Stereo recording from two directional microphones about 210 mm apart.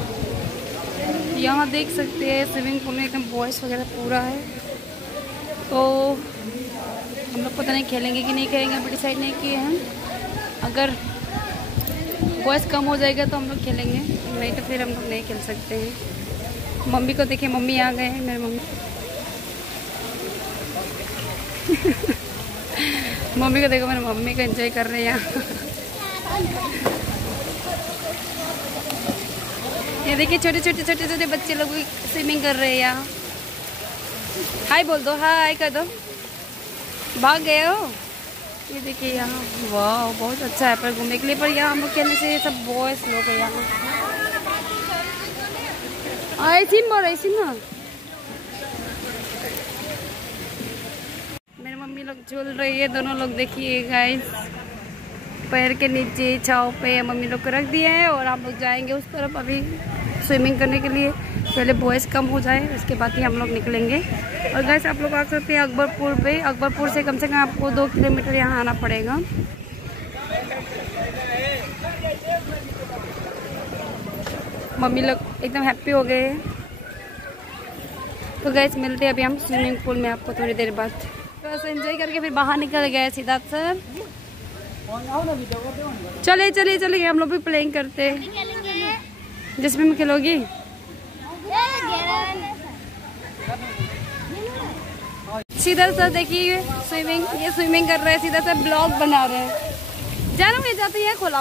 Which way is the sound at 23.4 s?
5° right (ahead or behind).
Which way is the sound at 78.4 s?
5° right (ahead or behind).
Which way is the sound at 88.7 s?
35° left (ahead or behind).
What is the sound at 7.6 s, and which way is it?
A woman's voice, centre (ahead or behind).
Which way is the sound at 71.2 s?
55° right (ahead or behind).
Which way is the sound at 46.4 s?
20° right (ahead or behind).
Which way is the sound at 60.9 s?
10° right (ahead or behind).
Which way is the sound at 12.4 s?
5° left (ahead or behind).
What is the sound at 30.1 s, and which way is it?
Speech, centre (ahead or behind).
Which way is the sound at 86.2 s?
5° right (ahead or behind).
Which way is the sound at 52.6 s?
5° right (ahead or behind).